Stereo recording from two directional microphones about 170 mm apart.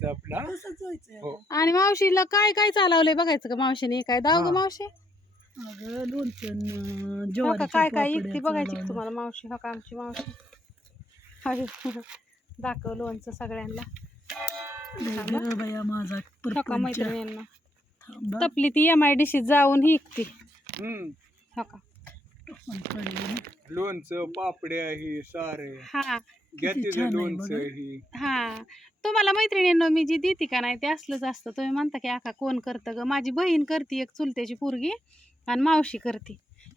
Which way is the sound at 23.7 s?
15° right (ahead or behind).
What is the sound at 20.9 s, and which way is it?
Speech, 15° right (ahead or behind).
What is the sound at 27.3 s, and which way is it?
Speech, 10° right (ahead or behind).